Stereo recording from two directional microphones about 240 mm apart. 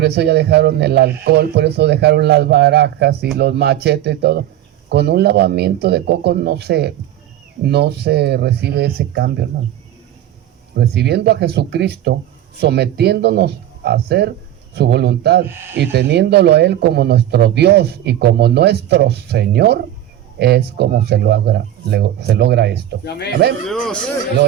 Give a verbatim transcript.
Por eso ya dejaron el alcohol, por eso dejaron las barajas y los machetes y todo. Con un lavamiento de coco no se, no se recibe ese cambio, hermano. Recibiendo a Jesucristo, sometiéndonos a hacer su voluntad y teniéndolo a Él como nuestro Dios y como nuestro Señor, es como se logra, se logra esto. Amén. Amén.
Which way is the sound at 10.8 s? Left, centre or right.
Right.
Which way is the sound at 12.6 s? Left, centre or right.
Right.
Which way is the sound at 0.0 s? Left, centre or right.
Right.